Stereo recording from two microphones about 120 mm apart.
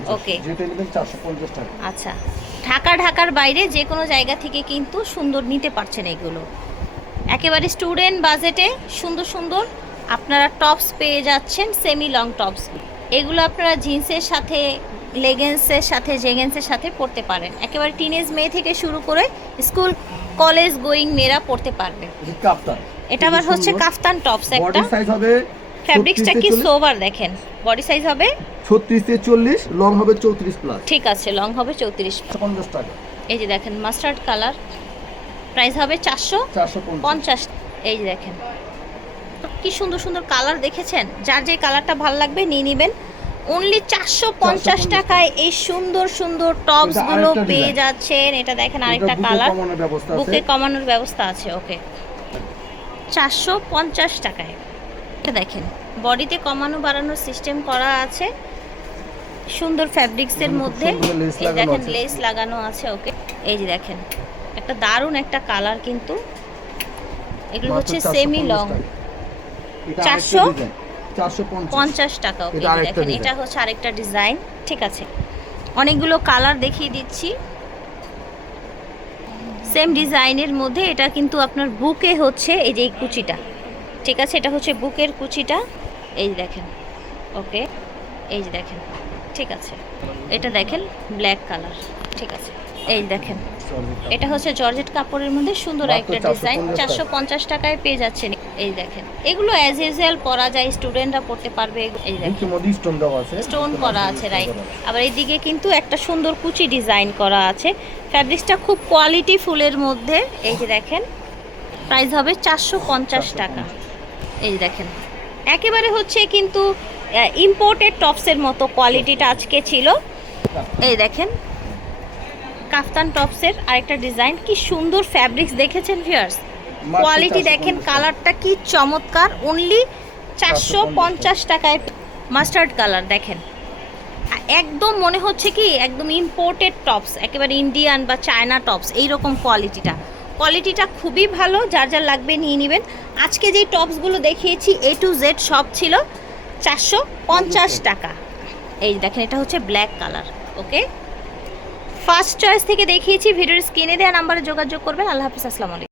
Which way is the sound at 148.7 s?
40° right (ahead or behind).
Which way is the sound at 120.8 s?
25° right (ahead or behind).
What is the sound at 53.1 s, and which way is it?
A woman's voice, 30° right (ahead or behind).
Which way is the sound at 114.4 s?
40° right (ahead or behind).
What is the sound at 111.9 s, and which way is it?
A woman's voice, 35° right (ahead or behind).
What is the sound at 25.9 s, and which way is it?
A woman's voice, 10° right (ahead or behind).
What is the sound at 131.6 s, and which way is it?
Speech, 25° right (ahead or behind).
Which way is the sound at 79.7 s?
20° right (ahead or behind).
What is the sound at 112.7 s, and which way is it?
Speech, 15° right (ahead or behind).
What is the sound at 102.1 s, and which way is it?
A woman's voice, 15° right (ahead or behind).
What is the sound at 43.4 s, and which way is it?
A woman's voice, 5° right (ahead or behind).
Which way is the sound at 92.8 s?
20° right (ahead or behind).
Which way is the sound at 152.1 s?
10° right (ahead or behind).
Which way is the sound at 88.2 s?
5° right (ahead or behind).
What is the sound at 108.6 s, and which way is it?
Speech, 50° right (ahead or behind).